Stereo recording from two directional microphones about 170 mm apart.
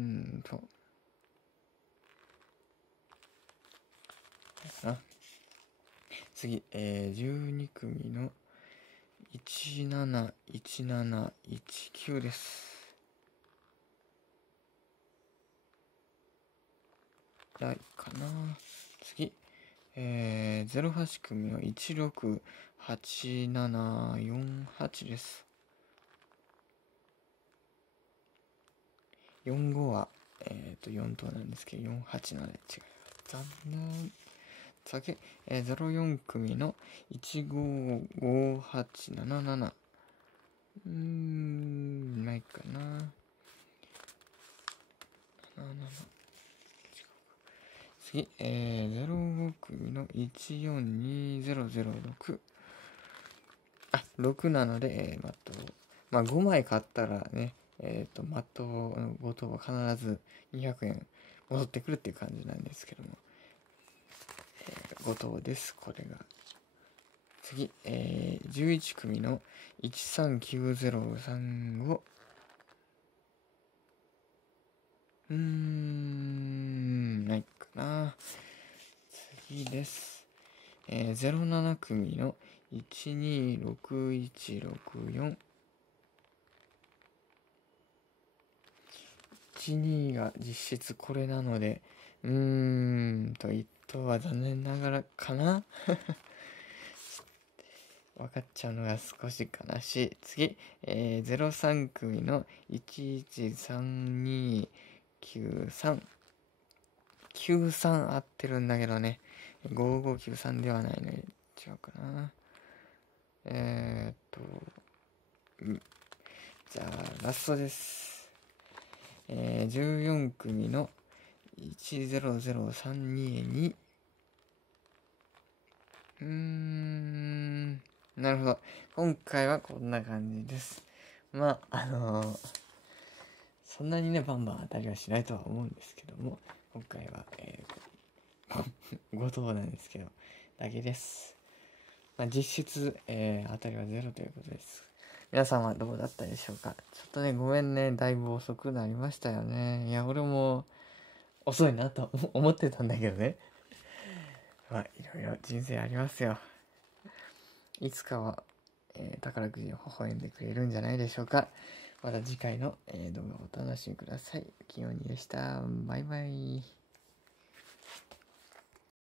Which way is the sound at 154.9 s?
20° left (ahead or behind).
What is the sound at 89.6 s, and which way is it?
Speech, 55° left (ahead or behind).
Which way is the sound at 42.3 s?
60° left (ahead or behind).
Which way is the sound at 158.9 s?
25° left (ahead or behind).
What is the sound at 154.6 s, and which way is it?
Speech, 5° left (ahead or behind).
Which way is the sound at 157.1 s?
20° left (ahead or behind).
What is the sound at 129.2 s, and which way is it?
Speech, centre (ahead or behind).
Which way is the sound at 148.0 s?
25° left (ahead or behind).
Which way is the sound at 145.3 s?
15° left (ahead or behind).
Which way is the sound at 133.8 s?
35° left (ahead or behind).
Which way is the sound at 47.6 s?
45° left (ahead or behind).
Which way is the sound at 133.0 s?
25° left (ahead or behind).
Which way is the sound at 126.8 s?
60° left (ahead or behind).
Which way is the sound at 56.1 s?
55° left (ahead or behind).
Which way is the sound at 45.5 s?
55° left (ahead or behind).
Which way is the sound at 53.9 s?
55° left (ahead or behind).